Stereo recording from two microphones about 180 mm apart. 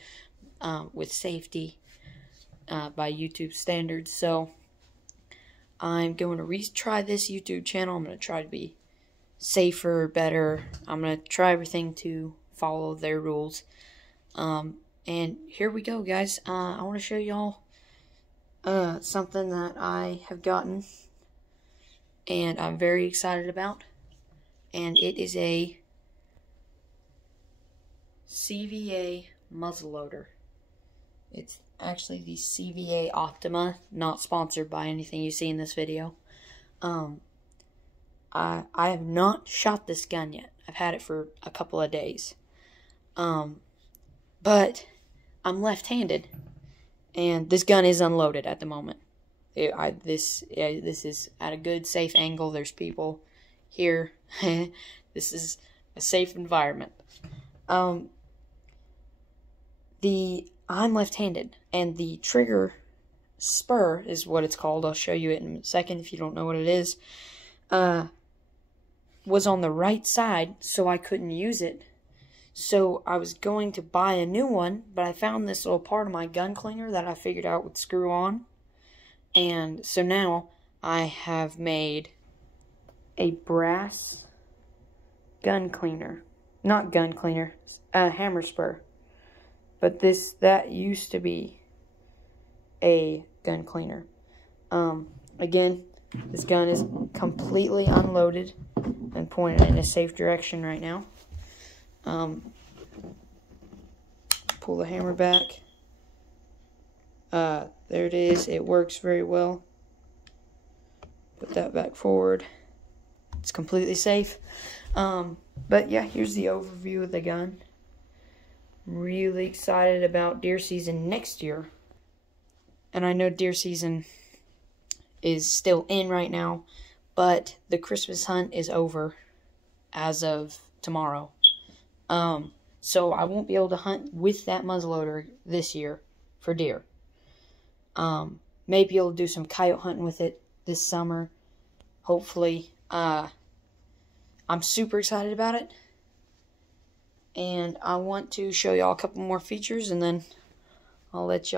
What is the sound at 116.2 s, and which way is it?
Speech, 15° left (ahead or behind).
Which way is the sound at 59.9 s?
10° left (ahead or behind).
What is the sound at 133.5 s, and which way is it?
Speech, 5° right (ahead or behind).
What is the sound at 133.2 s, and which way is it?
Speech, 20° right (ahead or behind).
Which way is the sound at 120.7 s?
5° right (ahead or behind).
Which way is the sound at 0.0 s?
5° left (ahead or behind).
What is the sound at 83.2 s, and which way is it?
Speech, 10° left (ahead or behind).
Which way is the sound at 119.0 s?
5° left (ahead or behind).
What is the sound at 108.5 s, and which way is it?
Speech, centre (ahead or behind).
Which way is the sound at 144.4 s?
5° left (ahead or behind).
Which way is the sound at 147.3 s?
5° left (ahead or behind).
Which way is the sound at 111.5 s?
Centre (ahead or behind).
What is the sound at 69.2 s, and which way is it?
Speech, 5° right (ahead or behind).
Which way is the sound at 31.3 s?
25° left (ahead or behind).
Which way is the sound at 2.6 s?
5° left (ahead or behind).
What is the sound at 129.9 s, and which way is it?
Speech, 5° left (ahead or behind).